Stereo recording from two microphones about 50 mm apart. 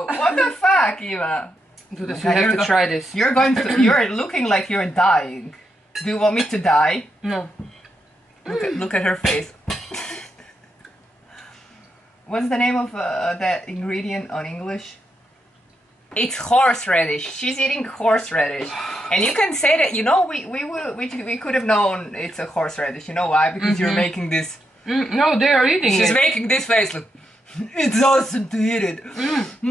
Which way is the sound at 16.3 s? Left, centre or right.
Centre.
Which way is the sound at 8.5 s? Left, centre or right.
Centre.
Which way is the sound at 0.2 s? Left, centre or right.
Centre.